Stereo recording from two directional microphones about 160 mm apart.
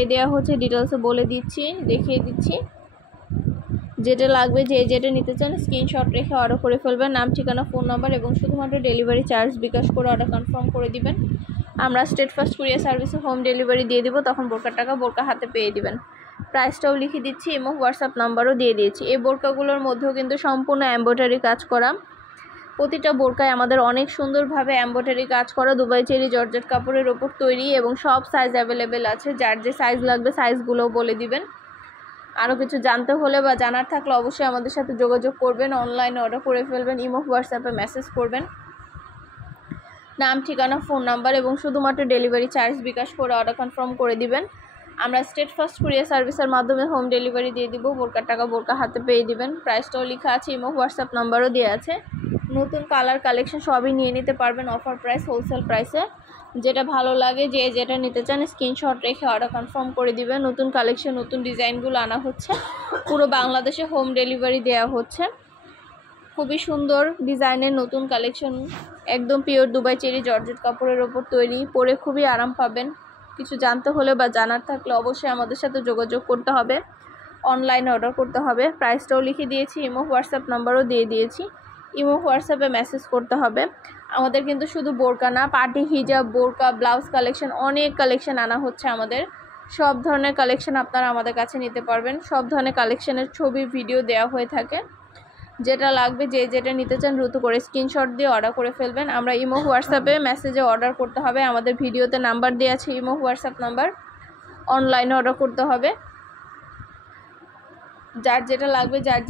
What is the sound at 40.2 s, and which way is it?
A woman's voice, 35° left (ahead or behind).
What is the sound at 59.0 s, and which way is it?
A woman's voice, 40° left (ahead or behind).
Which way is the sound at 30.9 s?
30° left (ahead or behind).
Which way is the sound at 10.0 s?
35° left (ahead or behind).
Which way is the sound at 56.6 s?
35° left (ahead or behind).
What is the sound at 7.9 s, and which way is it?
A woman's voice, 30° left (ahead or behind).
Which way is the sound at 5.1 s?
20° left (ahead or behind).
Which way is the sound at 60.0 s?
25° left (ahead or behind).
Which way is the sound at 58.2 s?
10° left (ahead or behind).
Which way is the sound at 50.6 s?
25° left (ahead or behind).